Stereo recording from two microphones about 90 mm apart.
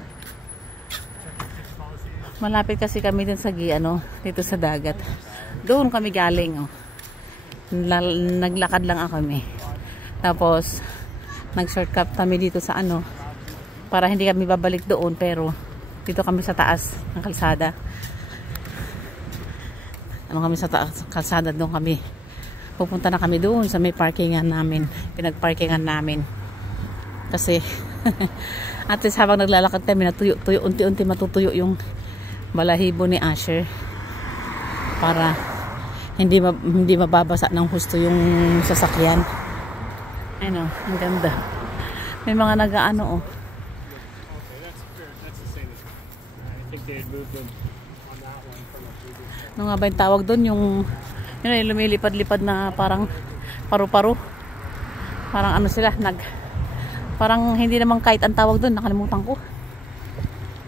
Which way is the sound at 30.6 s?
50° left (ahead or behind).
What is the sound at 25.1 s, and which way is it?
Speech, 30° left (ahead or behind).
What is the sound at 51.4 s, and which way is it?
Speech, 20° left (ahead or behind).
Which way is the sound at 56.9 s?
25° left (ahead or behind).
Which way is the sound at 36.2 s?
45° left (ahead or behind).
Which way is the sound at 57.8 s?
30° left (ahead or behind).